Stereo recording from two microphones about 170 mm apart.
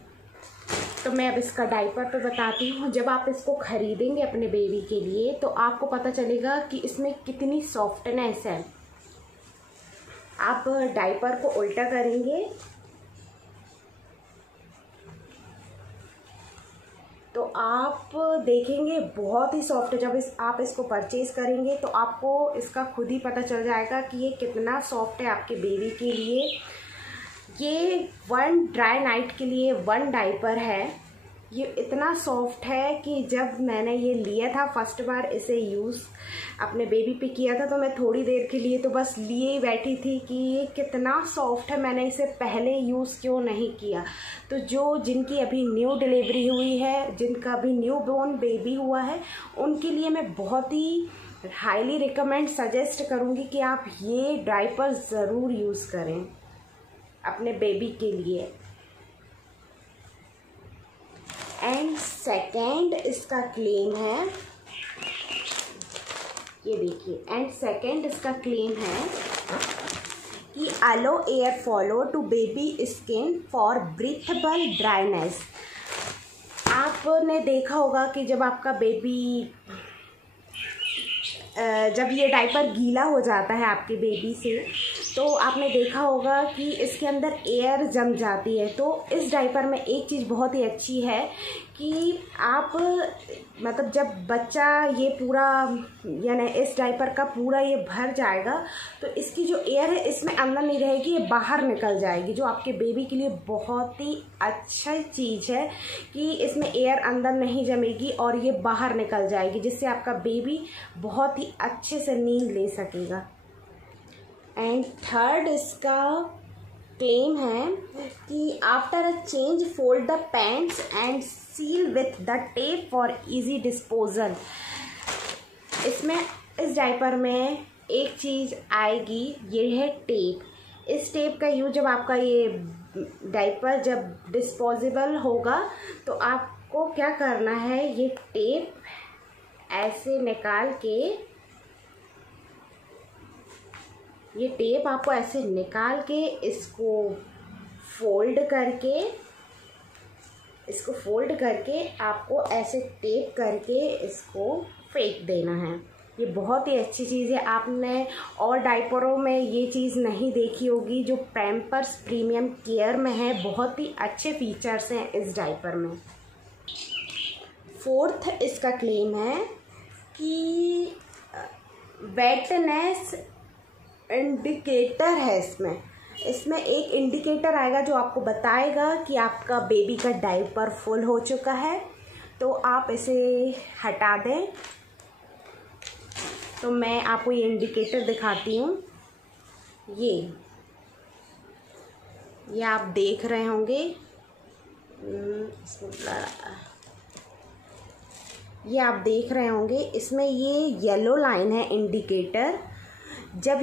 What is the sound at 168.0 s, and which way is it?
A woman's voice, 20° right (ahead or behind).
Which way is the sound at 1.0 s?
5° right (ahead or behind).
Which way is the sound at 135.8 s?
10° right (ahead or behind).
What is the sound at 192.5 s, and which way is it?
A woman's voice, centre (ahead or behind).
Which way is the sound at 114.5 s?
25° right (ahead or behind).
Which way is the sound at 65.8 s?
30° right (ahead or behind).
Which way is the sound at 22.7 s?
10° right (ahead or behind).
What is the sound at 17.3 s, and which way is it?
Speech, 10° right (ahead or behind).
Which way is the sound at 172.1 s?
10° right (ahead or behind).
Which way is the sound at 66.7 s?
10° right (ahead or behind).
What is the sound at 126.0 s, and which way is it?
Speech, 10° right (ahead or behind).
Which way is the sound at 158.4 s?
10° right (ahead or behind).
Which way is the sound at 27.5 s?
10° right (ahead or behind).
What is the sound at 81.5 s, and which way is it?
A woman's voice, centre (ahead or behind).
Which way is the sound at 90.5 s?
10° right (ahead or behind).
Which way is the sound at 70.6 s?
15° right (ahead or behind).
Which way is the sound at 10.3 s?
10° right (ahead or behind).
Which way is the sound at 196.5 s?
5° right (ahead or behind).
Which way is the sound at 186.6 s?
10° right (ahead or behind).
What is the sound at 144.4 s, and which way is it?
Speech, 10° right (ahead or behind).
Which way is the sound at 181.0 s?
15° right (ahead or behind).